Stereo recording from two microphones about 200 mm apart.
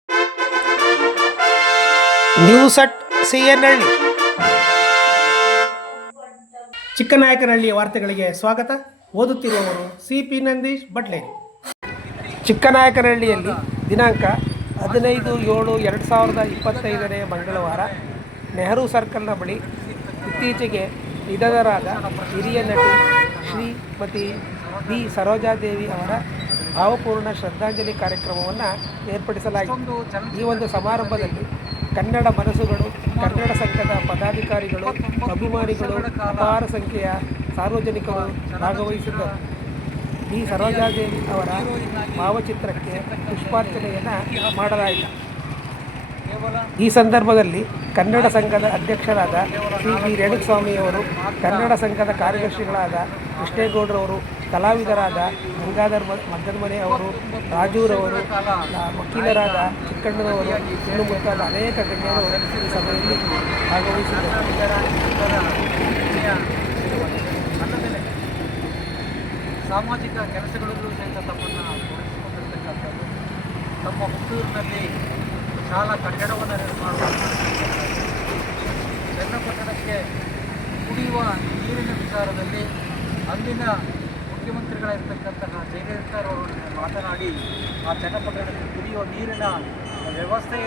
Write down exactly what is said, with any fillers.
News at C N ಹಳ್ಳಿ. ಚಿಕ್ಕನಾಯಕನಹಳ್ಳಿಯ ವಾರ್ತೆಗಳಿಗೆ ಸ್ವಾಗತ. ಓದುತ್ತಿರುವವರು ಸಿ ಪಿ ನಂದೀಶ್ ಬಟ್ಲೆ. ಚಿಕ್ಕನಾಯಕನಹಳ್ಳಿಯಲ್ಲಿ ದಿನಾಂಕ ಹದಿನೈದು ಏಳು ಎರಡು ಸಾವಿರದ ಇಪ್ಪತ್ತೈದನೇ ಮಂಗಳವಾರ ನೆಹರು ಸರ್ಕಲ್ನ ಬಳಿ ಇತ್ತೀಚೆಗೆ ನಿಧನರಾದ ಹಿರಿಯ ನಟಿ ಶ್ರೀಮತಿ ಬಿ ಸರೋಜಾದೇವಿ ಅವರ ಭಾವಪೂರ್ಣ ಶ್ರದ್ಧಾಂಜಲಿ ಕಾರ್ಯಕ್ರಮವನ್ನು ಏರ್ಪಡಿಸಲಾಯಿತು. ಈ ಒಂದು ಸಮಾರಂಭದಲ್ಲಿ ಕನ್ನಡ ಮನಸ್ಸುಗಳು, ಕನ್ನಡ ಸಂಘದ ಪದಾಧಿಕಾರಿಗಳು, ಅಭಿಮಾನಿಗಳು, ಅಪಾರ ಸಂಖ್ಯೆಯ ಸಾರ್ವಜನಿಕರು ಭಾಗವಹಿಸಿದ್ದರು. ಬಿ ಸರೋಜಾದೇವಿ ಅವರ ಭಾವಚಿತ್ರಕ್ಕೆ ಪುಷ್ಪಾರ್ಚನೆಯನ್ನು ಮಾಡಲಾಯಿತು. ಈ ಸಂದರ್ಭದಲ್ಲಿ ಕನ್ನಡ ಸಂಘದ ಅಧ್ಯಕ್ಷರಾದ ಶ್ರೀ ಬಿ ರೇಣುಸ್ವಾಮಿಯವರು, ಕನ್ನಡ ಸಂಘದ ಕಾರ್ಯದರ್ಶಿಗಳಾದ ಕೃಷ್ಣೇಗೌಡರವರು, ಕಲಾವಿದರಾದ ಗಂಗಾಧರ್ ಮದ್ದನಮನೆ ಅವರು, ರಾಜೂರವರು, ವಕೀಲರಾದ ಚಿಕ್ಕಣ್ಣನವರು ಇನ್ನು ಮುಂತಾದ ಅನೇಕ ಗಣ್ಯರು ಈ ಸಭೆಯಲ್ಲಿ ಭಾಗವಹಿಸಿದ್ದಾರೆ. ಸಾಮಾಜಿಕ ಕೆಲಸಗಳಲ್ಲೂ ಸಹಿತ ತಮ್ಮನ್ನು ತೊಡಗಿಸಿಕೊಂಡಿರ್ತಕ್ಕಂಥದ್ದು, ತಮ್ಮ ಹುಟ್ಟೂರಿನಲ್ಲಿ ಶಾಲಾ ಕಟ್ಟಡವನ್ನು ನಿರ್ಮಾಣ ಚನ್ನಪಟ್ಟಣಕ್ಕೆ ಕುಡಿಯುವ ನೀರಿನ ವಿಚಾರದಲ್ಲಿ ಅಂದಿನ ಮುಖ್ಯಮಂತ್ರಿಗಳಿರ್ತಕ್ಕಂತಹ ಜಯಲಲಿತಾ ಅವರು ಮಾತನಾಡಿ ಆ ಚನ್ನಪಟ್ಟಣಕ್ಕೆ ಕುಡಿಯುವ ನೀರಿನ ವ್ಯವಸ್ಥೆ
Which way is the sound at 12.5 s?
10° right (ahead or behind).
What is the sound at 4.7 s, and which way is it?
Music, centre (ahead or behind).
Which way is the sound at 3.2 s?
Centre (ahead or behind).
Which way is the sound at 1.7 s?
Centre (ahead or behind).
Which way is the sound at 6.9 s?
15° left (ahead or behind).